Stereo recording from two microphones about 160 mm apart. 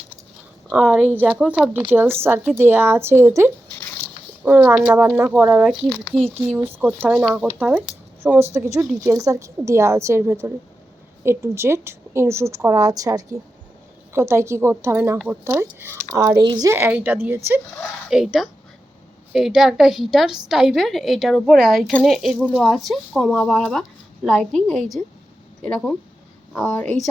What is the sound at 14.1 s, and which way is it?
A woman's voice, 15° right (ahead or behind).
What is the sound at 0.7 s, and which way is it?
Speech, 10° right (ahead or behind).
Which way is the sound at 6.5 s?
15° right (ahead or behind).